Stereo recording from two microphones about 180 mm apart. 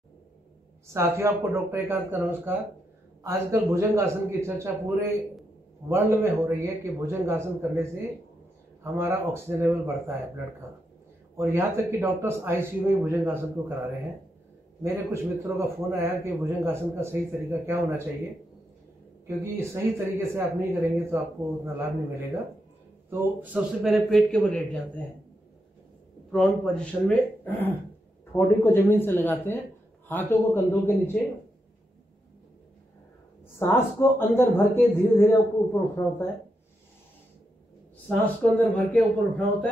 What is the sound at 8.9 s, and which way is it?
A man's voice, 15° right (ahead or behind).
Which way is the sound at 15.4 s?
15° right (ahead or behind).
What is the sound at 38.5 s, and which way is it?
Speech, 10° left (ahead or behind).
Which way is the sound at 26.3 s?
5° left (ahead or behind).